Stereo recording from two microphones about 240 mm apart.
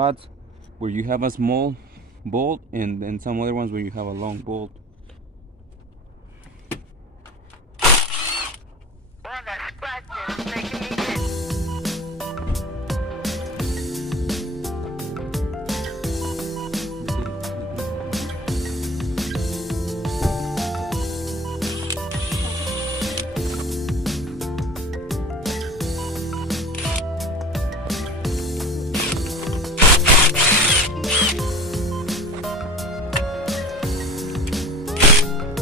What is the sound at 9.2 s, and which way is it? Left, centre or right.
Music, centre.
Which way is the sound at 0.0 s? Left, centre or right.
Right.